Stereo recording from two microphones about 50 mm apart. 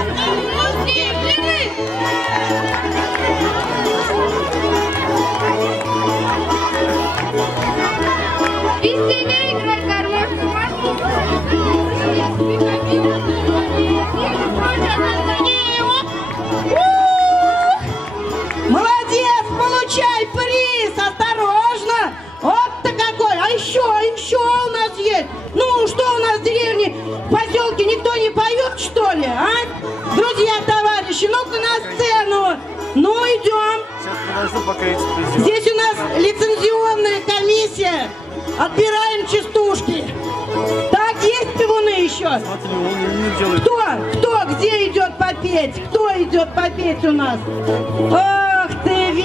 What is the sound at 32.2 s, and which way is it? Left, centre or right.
Chatter, centre.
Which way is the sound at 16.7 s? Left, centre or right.
Centre.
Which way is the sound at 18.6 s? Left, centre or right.
Centre.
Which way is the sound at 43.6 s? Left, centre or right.
Centre.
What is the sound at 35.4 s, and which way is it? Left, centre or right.
A woman's voice, centre.